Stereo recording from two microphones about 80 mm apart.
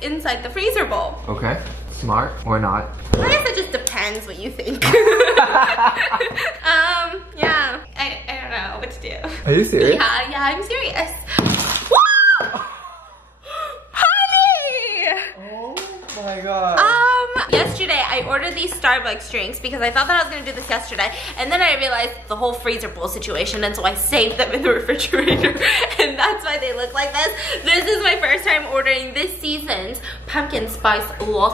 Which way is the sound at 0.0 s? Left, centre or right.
Centre.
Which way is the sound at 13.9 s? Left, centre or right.
Left.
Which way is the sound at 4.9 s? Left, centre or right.
Centre.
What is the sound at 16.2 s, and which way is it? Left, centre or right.
Speech, right.